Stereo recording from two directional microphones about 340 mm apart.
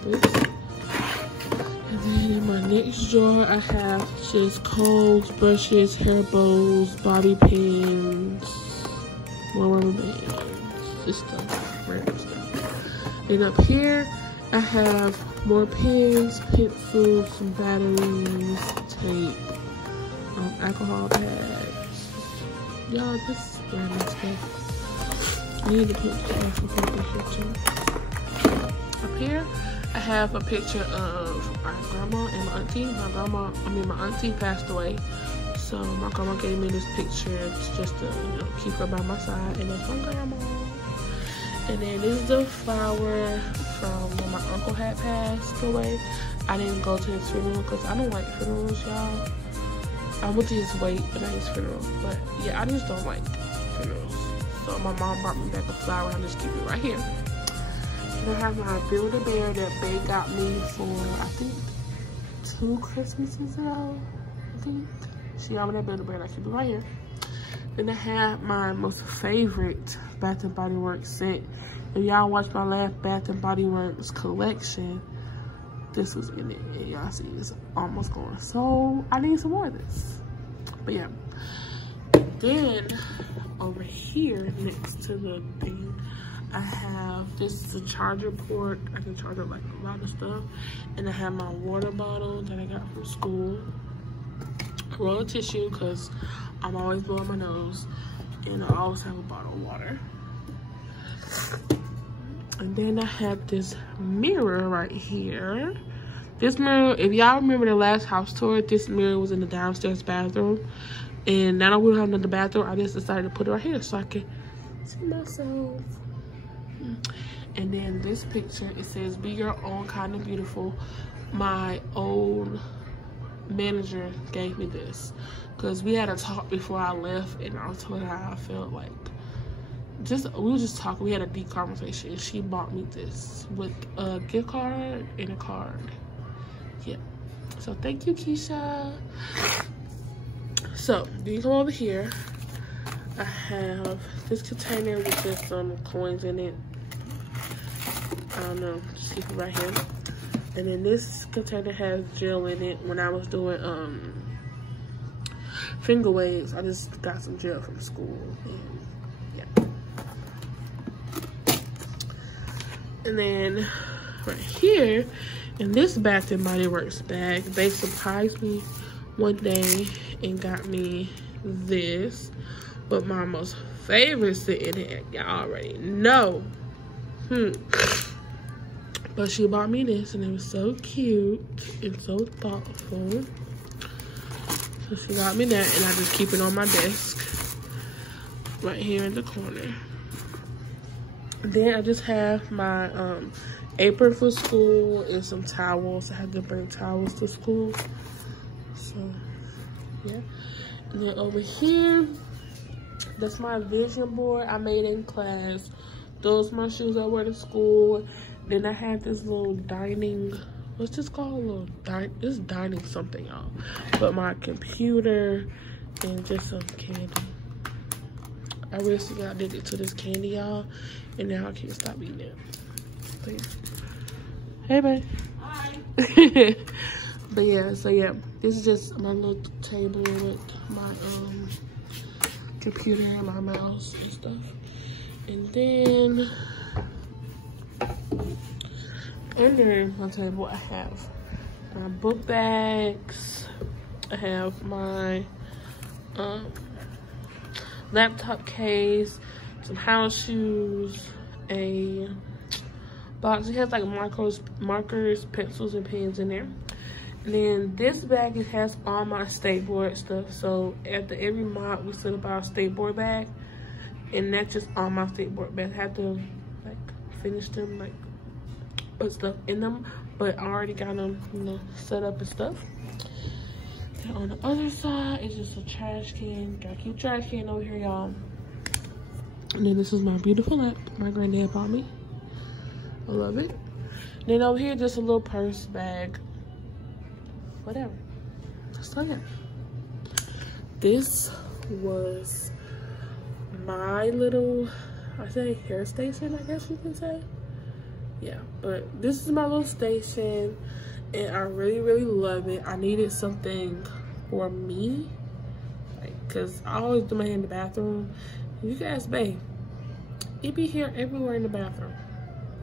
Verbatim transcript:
Oops. And then in my next drawer, I have just combs, brushes, hair bows, bobby pins, more rubber bands, this stuff, random stuff. And up here, I have more pens, pencils, some batteries, tape, um, alcohol pads. Y'all, this is random stuff. I need to put stuff over here too. Up here, I have a picture of our grandma and my auntie. My grandma, I mean my auntie passed away. So my grandma gave me this picture just to, you know, keep her by my side. And that's my grandma. And then this is the flower from when my uncle had passed away. I didn't go to his funeral because I don't like funerals, y'all. I went to his wake, but not his funeral. But yeah, I just don't like funerals. So my mom brought me back a flower and I just keep it right here. And I have my Build-A-Bear that Bae got me for, I think, two Christmases ago, I think. She got me that Build-A-Bear and I keep it right here. Then I have my most favorite Bath and Body Works set. If y'all watched my last Bath and Body Works collection, this was in it. And y'all see it's almost gone. So I need some more of this. But yeah. Then over here next to the thing, I have, this is a charger port. I can charge up like a lot of stuff. And I have my water bottle that I got from school. A roll of tissue because I'm always blowing my nose. And I always have a bottle of water. And then I have this mirror right here. This mirror, if y'all remember the last house tour, this mirror was in the downstairs bathroom. And now that we don't have another bathroom, I just decided to put it right here so I can see myself. And then this picture, it says, be your own kind of beautiful. My old manager gave me this because we had a talk before I left, and I was telling her how I felt like. Just we were just talking. We had a deep conversation. She bought me this with a gift card and a card. Yeah. So thank you, Keisha. So do you come over here? I have this container with just some coins in it. I don't know. Just keep it right here. And then this container has gel in it. When I was doing um finger waves, I just got some gel from school. And yeah. And then right here in this Bath and Body Works bag, they surprised me one day and got me this. But my most favorite sitting here, y'all already know. Hmm. But she bought me this, and it was so cute and so thoughtful. So she got me that, and I just keep it on my desk right here in the corner. Then I just have my um, apron for school and some towels. I had to bring towels to school. So, yeah. And then over here, that's my vision board I made in class. Those are my shoes I wear to school. Then I have this little dining, what's this called? A little di this dining something, y'all. But my computer and just some candy. I recently got addicted to this candy, y'all, and now I can't stop eating it. But yeah. Hey, babe. Hi. But yeah, so yeah, this is just my little table with my um computer and my mouse and stuff. And then under my table, I have my book bags. I have my um, laptop case, some house shoes, a box. It has like markers, markers, pencils, and pens in there. And then this bag, it has all my skateboard stuff. So after every mod, we set up our skateboard bag, and that's just all my skateboard bags. I have to like finish them, like put stuff in them, but I already got them, you know, set up and stuff. And on the other side, it's just a trash can. Got a cute trash can over here, y'all. And then this is my beautiful lamp my granddad bought me. I love it. And then over here, just a little purse bag. Whatever. So yeah. This was my little, I say hair station, I guess you can say. Yeah, but this is my little station, and I really, really love it. I needed something for me, like, cause I always do my hair in the bathroom. You can ask babe, it be hair everywhere in the bathroom.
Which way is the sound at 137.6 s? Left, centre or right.
Centre.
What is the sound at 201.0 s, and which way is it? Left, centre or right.
A man's voice, centre.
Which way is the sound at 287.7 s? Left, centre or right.
Centre.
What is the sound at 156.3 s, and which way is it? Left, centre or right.
Speech, centre.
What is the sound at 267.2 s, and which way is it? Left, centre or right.
A woman's voice, centre.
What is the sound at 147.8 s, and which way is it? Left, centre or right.
Speech, centre.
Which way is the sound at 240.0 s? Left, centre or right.
Centre.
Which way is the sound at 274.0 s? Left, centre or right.
Centre.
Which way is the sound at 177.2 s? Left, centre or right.
Centre.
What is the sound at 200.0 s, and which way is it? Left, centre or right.
Gasp, centre.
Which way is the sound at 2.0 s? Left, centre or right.
Centre.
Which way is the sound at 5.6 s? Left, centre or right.
Centre.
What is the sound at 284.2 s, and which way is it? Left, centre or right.
A woman's voice, centre.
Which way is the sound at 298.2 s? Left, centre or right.
Centre.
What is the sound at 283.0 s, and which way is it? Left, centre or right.
A woman's voice, centre.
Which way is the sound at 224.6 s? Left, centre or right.
Centre.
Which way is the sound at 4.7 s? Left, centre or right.
Right.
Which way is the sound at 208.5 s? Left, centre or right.
Centre.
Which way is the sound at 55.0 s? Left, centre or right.
Centre.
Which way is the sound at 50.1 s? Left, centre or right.
Centre.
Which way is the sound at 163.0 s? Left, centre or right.
Centre.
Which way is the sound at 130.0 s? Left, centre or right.
Centre.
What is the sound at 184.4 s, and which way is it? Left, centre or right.
Speech, centre.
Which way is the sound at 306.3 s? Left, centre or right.
Centre.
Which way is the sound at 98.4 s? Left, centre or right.
Centre.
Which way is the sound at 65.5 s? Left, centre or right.
Centre.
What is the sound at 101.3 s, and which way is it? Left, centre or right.
Music, centre.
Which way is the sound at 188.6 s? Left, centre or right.
Centre.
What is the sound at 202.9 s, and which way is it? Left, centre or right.
Speech, centre.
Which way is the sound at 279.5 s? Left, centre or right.
Centre.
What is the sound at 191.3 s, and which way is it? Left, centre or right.
Speech, centre.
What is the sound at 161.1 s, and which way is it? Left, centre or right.
Typewriter, centre.